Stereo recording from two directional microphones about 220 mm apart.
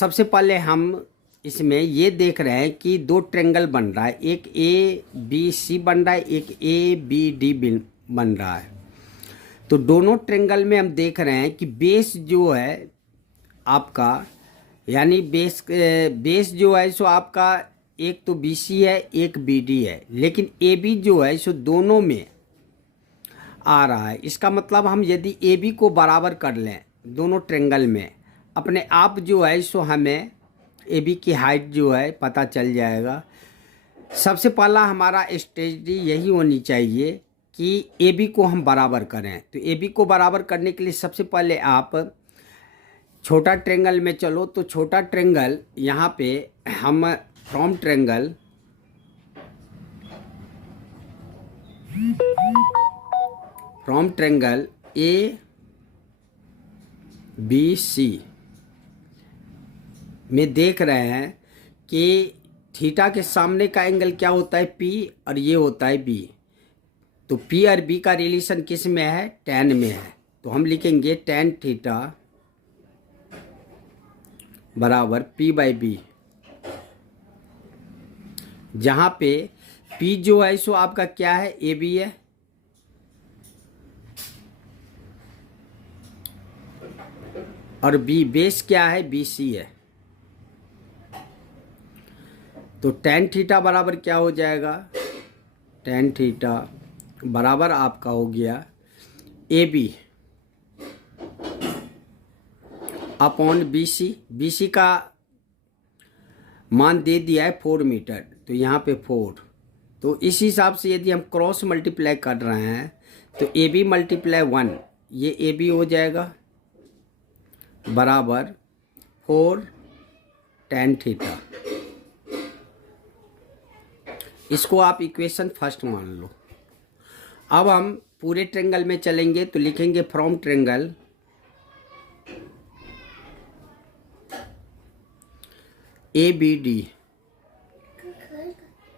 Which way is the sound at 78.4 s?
50° left (ahead or behind).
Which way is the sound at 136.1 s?
50° left (ahead or behind).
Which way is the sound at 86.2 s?
50° left (ahead or behind).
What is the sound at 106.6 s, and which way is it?
Speech, 50° left (ahead or behind).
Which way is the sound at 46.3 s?
50° left (ahead or behind).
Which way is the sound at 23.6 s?
50° left (ahead or behind).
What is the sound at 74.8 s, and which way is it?
Speech, 50° left (ahead or behind).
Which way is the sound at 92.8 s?
50° left (ahead or behind).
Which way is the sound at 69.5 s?
50° left (ahead or behind).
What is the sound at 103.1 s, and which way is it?
Speech, 50° left (ahead or behind).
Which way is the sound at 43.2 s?
50° left (ahead or behind).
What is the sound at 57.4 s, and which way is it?
Speech, 50° left (ahead or behind).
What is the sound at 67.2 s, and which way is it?
Speech, 50° left (ahead or behind).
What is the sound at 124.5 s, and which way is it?
Speech, 50° left (ahead or behind).